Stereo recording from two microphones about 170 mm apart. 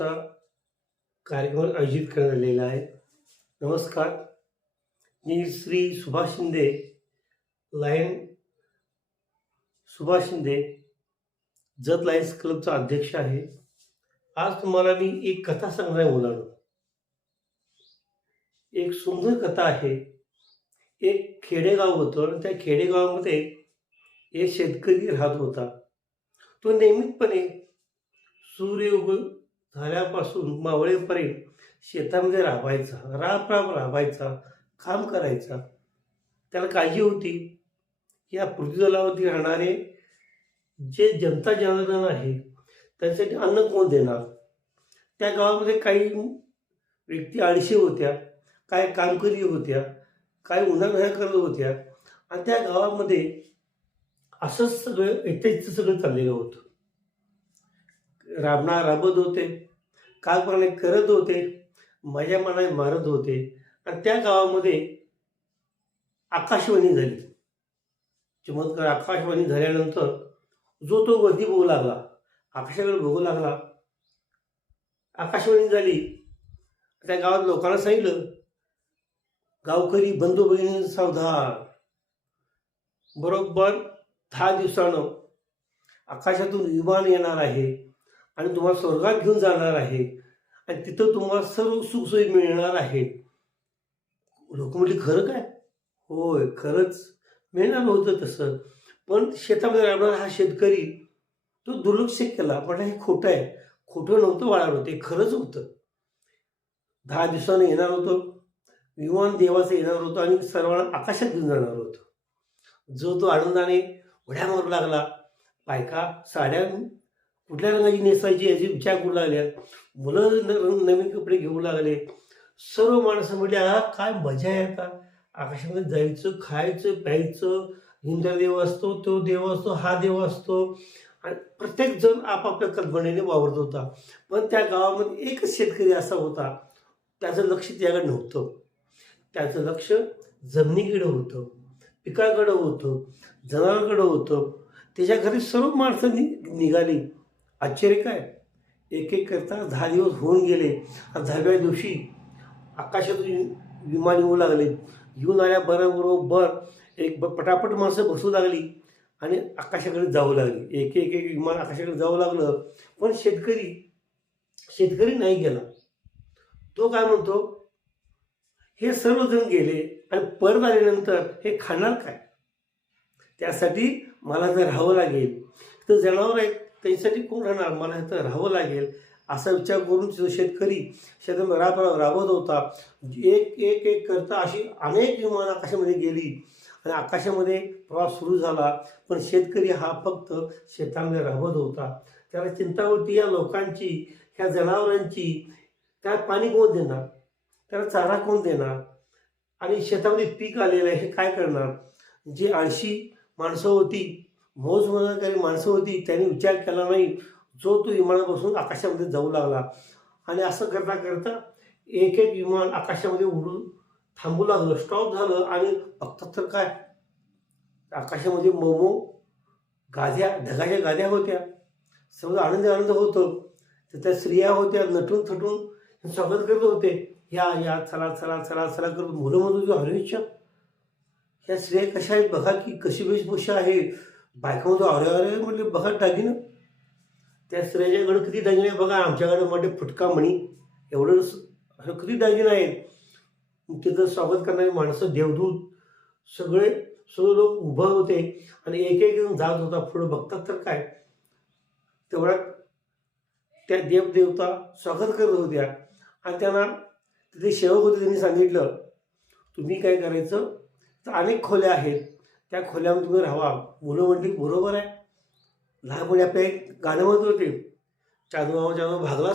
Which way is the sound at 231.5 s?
15° left (ahead or behind).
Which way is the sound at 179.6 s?
15° left (ahead or behind).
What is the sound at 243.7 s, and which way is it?
A man's voice, 15° left (ahead or behind).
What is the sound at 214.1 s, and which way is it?
A man's voice, 10° left (ahead or behind).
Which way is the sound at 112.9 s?
Centre (ahead or behind).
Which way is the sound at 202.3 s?
20° left (ahead or behind).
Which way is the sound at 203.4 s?
Centre (ahead or behind).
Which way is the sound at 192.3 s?
10° left (ahead or behind).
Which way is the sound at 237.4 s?
10° left (ahead or behind).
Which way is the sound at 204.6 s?
10° left (ahead or behind).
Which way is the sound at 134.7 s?
15° left (ahead or behind).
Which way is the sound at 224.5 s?
20° left (ahead or behind).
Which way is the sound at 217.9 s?
10° left (ahead or behind).